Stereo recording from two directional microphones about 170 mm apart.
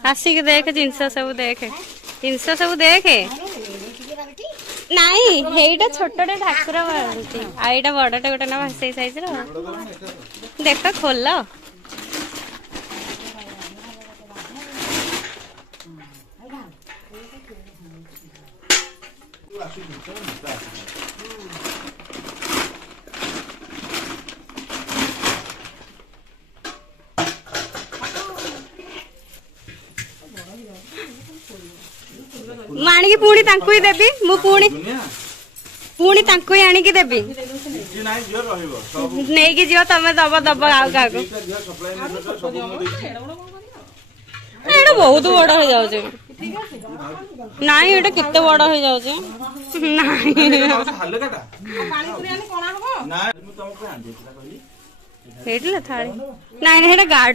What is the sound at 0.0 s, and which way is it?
A woman's voice, 20° right (ahead or behind).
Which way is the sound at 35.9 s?
35° right (ahead or behind).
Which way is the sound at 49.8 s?
10° right (ahead or behind).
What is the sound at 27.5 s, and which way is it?
Music, 10° left (ahead or behind).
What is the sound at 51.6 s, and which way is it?
Speech, 5° right (ahead or behind).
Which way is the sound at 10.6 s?
10° right (ahead or behind).